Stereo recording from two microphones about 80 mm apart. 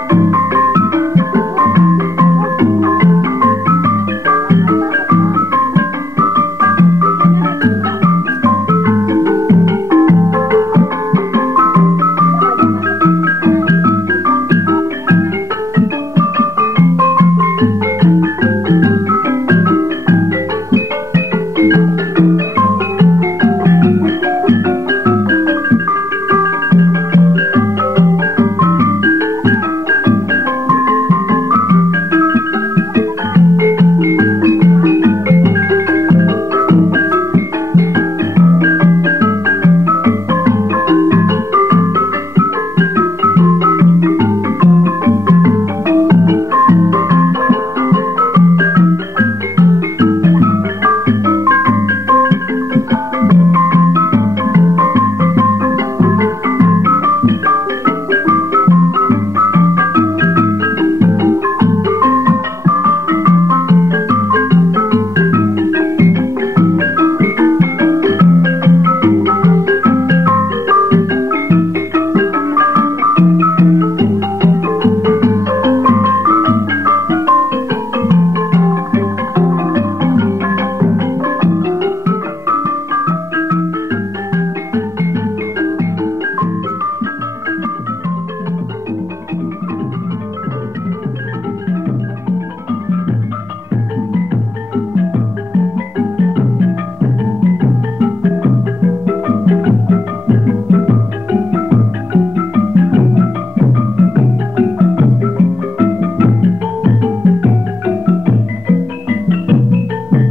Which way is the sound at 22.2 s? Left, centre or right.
Right.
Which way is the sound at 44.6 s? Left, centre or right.
Right.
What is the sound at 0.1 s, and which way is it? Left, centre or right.
Music, right.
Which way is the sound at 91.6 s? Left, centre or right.
Right.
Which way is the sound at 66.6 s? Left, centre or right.
Right.